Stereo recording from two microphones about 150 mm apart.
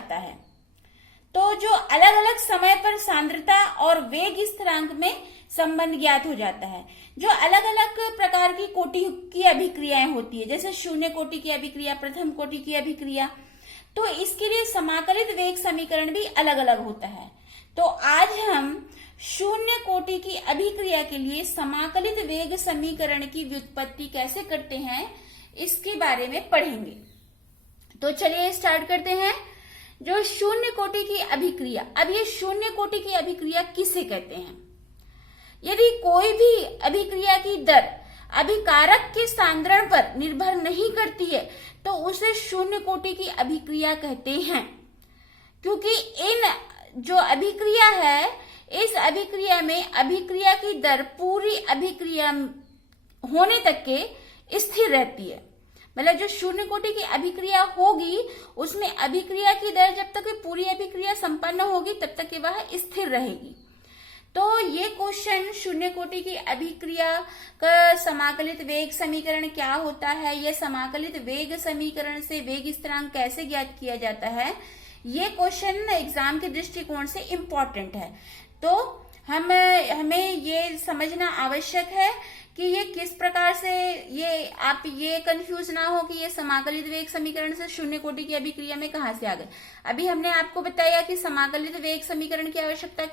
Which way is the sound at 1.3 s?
50° left (ahead or behind).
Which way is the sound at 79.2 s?
20° left (ahead or behind).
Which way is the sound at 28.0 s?
25° left (ahead or behind).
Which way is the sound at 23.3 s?
40° left (ahead or behind).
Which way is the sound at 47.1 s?
30° left (ahead or behind).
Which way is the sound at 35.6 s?
30° left (ahead or behind).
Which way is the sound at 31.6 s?
30° left (ahead or behind).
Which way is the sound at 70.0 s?
25° left (ahead or behind).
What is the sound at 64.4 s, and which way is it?
A woman's voice, 20° left (ahead or behind).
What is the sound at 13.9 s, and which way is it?
A woman's voice, 40° left (ahead or behind).